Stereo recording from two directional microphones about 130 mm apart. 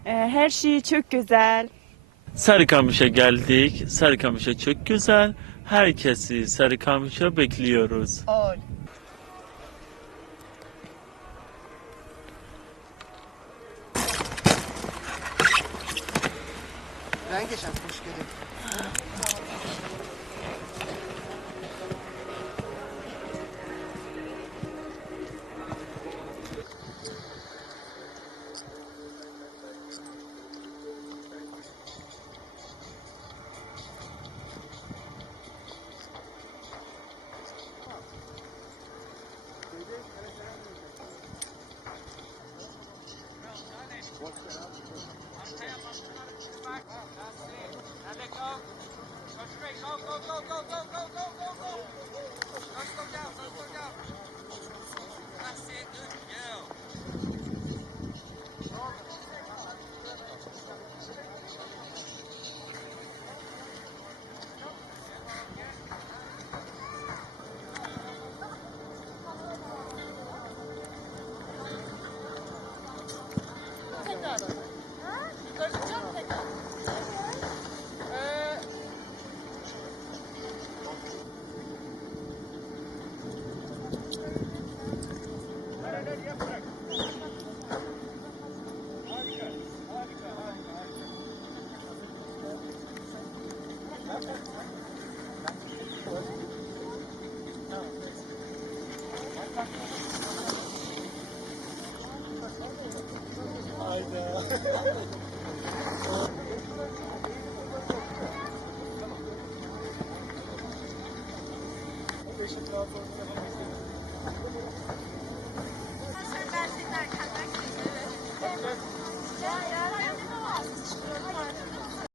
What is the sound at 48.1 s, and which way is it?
Speech, 5° right (ahead or behind).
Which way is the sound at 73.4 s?
Centre (ahead or behind).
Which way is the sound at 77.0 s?
20° left (ahead or behind).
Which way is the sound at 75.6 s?
10° right (ahead or behind).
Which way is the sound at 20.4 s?
Centre (ahead or behind).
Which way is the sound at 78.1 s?
5° right (ahead or behind).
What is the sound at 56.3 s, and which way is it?
Speech, centre (ahead or behind).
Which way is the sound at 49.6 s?
Centre (ahead or behind).